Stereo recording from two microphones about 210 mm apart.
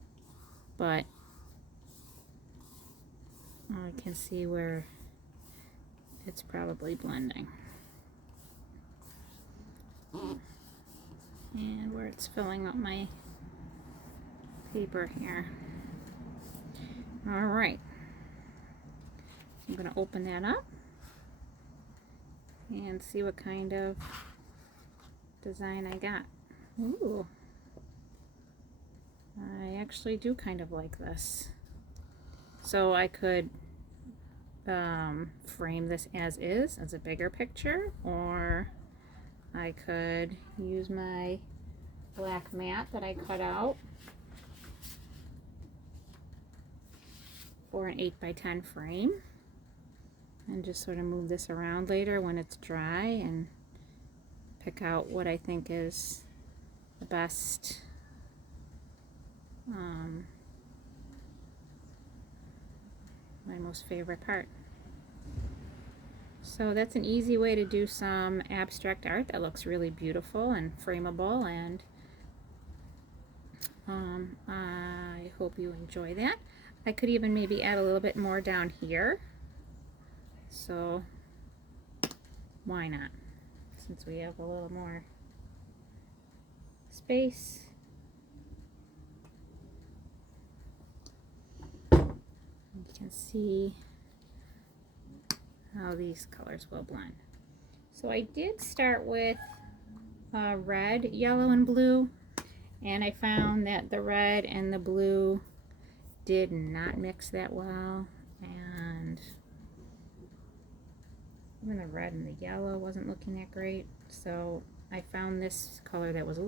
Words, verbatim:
but I can see where it's probably blending. And where it's filling up my paper here. Alright. I'm going to open that up and see what kind of design I got. Ooh. I actually do kind of like this. So I could um, frame this as is, as a bigger picture, or I could use my black mat that I cut out for an eight by ten frame and just sort of move this around later when it's dry and pick out what I think is the best um, my most favorite part. So that's an easy way to do some abstract art that looks really beautiful and frameable, and um, I hope you enjoy that. I could even maybe add a little bit more down here, so why not, since we have a little more space. You can see how these colors will blend. So I did start with uh, red, yellow, and blue, and I found that the red and the blue did not mix that well, and even the red and the yellow wasn't looking that great. So I found this color that was a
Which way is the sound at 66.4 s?
55° right (ahead or behind).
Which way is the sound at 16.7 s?
55° right (ahead or behind).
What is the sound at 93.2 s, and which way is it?
Speech, 55° right (ahead or behind).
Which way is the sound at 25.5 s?
55° right (ahead or behind).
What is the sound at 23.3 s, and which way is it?
A woman's voice, 55° right (ahead or behind).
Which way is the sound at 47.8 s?
50° right (ahead or behind).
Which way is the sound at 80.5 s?
55° right (ahead or behind).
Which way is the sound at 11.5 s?
60° right (ahead or behind).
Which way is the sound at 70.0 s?
55° right (ahead or behind).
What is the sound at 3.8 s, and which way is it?
Speech, 55° right (ahead or behind).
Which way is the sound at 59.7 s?
55° right (ahead or behind).